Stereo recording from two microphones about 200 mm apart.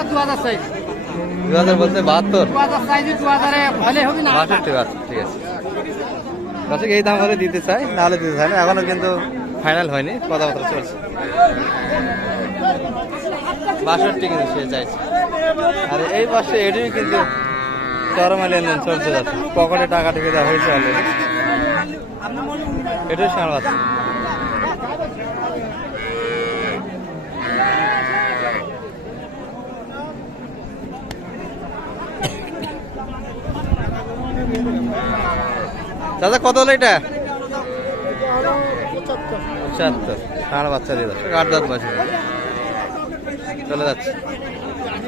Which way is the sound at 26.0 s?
50° right (ahead or behind).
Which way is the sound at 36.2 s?
5° right (ahead or behind).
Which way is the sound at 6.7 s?
5° right (ahead or behind).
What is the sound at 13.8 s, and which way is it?
A man's voice, 5° right (ahead or behind).